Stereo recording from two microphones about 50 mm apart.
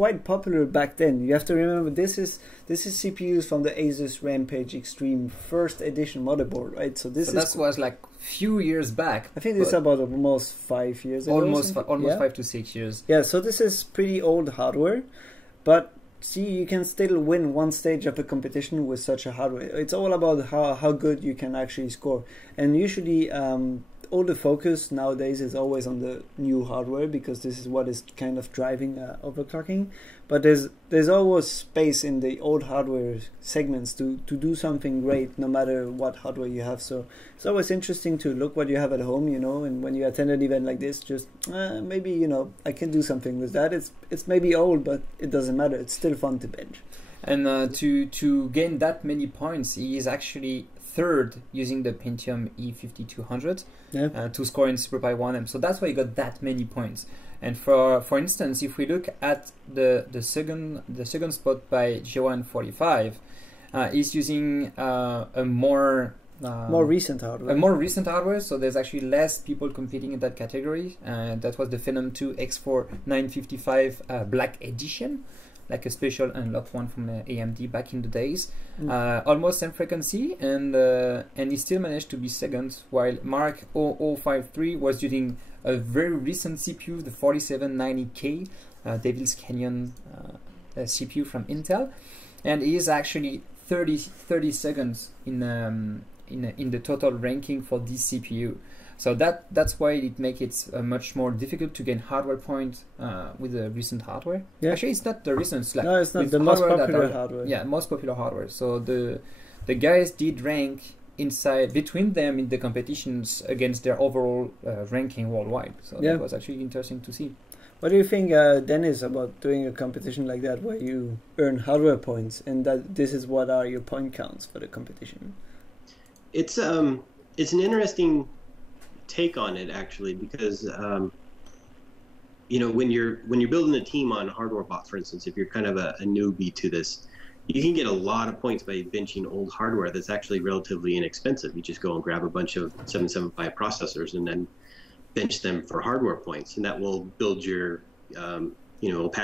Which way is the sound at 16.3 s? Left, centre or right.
Left.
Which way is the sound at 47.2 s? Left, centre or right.
Right.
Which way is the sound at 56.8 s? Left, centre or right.
Right.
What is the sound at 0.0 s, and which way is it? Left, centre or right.
Speech, left.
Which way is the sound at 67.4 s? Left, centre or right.
Right.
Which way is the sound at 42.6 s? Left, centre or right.
Centre.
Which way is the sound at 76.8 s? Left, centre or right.
Right.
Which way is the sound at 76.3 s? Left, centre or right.
Right.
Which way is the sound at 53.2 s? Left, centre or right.
Centre.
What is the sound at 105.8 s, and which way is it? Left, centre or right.
Speech, left.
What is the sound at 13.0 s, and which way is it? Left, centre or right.
Speech, left.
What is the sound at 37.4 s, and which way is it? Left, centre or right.
Speech, left.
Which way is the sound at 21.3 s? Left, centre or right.
Centre.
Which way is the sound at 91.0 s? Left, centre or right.
Right.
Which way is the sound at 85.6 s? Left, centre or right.
Right.